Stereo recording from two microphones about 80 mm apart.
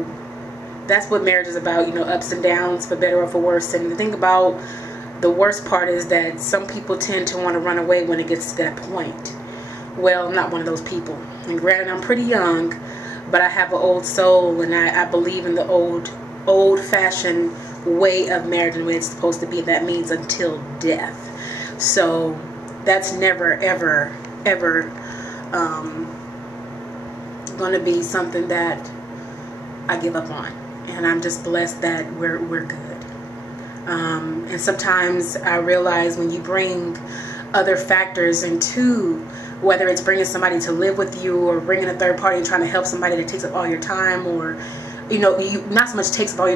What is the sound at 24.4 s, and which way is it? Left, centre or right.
Speech, left.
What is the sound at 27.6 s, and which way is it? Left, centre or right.
A woman's voice, left.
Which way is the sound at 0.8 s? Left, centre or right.
Left.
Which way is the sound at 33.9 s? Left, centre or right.
Left.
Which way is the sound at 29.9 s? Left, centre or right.
Left.